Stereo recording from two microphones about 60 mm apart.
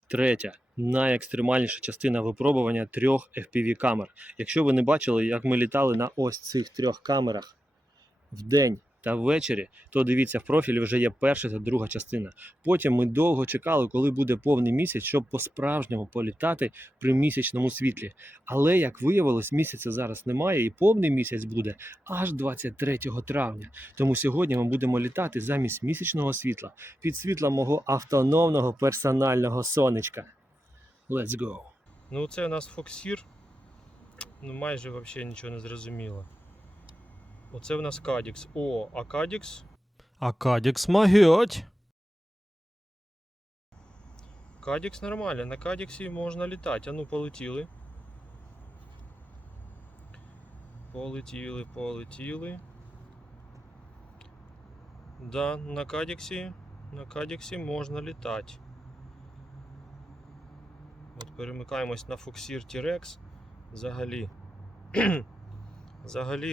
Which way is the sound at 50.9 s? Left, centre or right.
Centre.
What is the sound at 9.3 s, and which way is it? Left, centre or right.
Speech, centre.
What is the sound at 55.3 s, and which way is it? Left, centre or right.
Speech, centre.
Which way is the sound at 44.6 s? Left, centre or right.
Centre.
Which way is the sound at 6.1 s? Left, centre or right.
Right.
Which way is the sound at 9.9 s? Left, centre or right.
Right.